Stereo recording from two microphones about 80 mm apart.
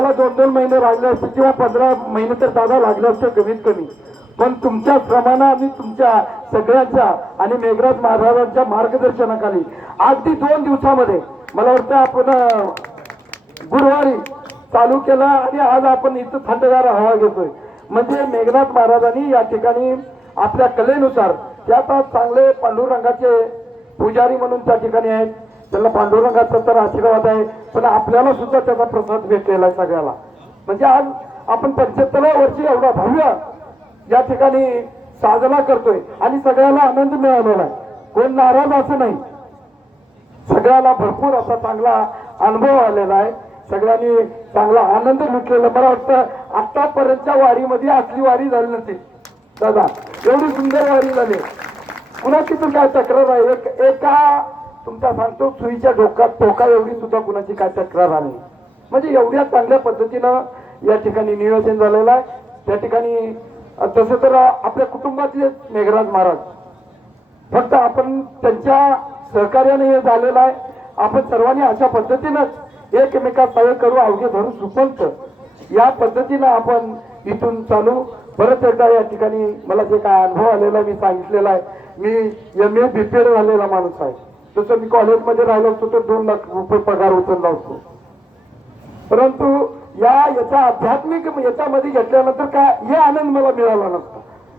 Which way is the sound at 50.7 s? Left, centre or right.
Centre.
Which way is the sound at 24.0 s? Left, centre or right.
Centre.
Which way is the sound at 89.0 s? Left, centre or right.
Centre.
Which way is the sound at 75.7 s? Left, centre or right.
Centre.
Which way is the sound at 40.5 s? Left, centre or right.
Centre.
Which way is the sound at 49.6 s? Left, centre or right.
Centre.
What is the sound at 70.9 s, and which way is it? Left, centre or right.
A man's voice, centre.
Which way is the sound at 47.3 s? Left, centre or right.
Centre.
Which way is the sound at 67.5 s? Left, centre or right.
Centre.